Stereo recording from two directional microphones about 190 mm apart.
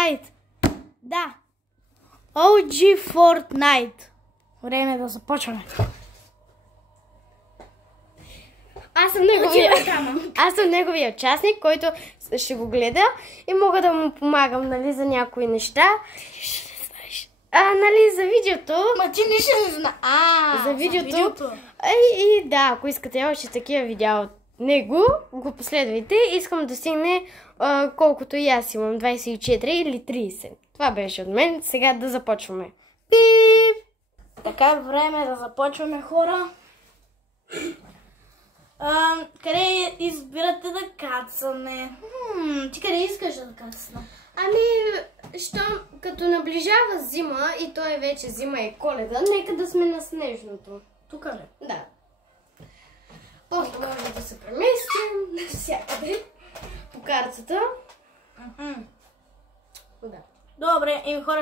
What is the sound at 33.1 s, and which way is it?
Speech, 20° left (ahead or behind).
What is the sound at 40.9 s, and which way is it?
Speech, 10° right (ahead or behind).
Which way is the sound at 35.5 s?
5° right (ahead or behind).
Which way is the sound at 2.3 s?
Centre (ahead or behind).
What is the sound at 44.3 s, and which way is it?
A child's voice, 55° right (ahead or behind).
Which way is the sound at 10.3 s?
10° right (ahead or behind).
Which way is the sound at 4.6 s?
15° right (ahead or behind).